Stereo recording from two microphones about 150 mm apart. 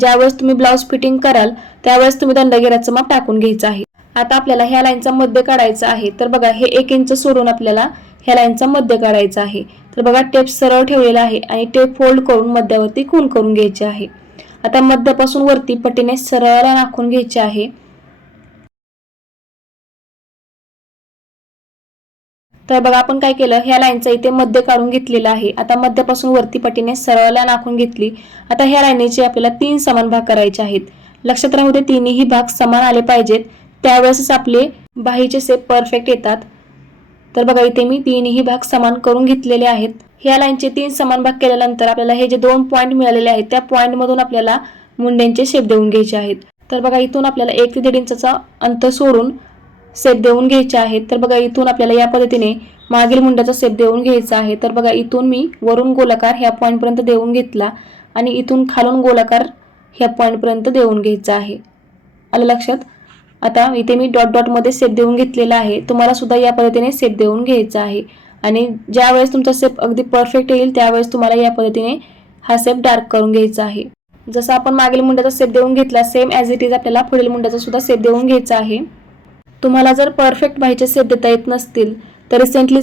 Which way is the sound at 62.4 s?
40° right (ahead or behind).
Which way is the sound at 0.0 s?
45° right (ahead or behind).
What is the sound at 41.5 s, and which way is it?
A woman's voice, 50° right (ahead or behind).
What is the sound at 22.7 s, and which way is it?
A woman's voice, 45° right (ahead or behind).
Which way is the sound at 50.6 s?
45° right (ahead or behind).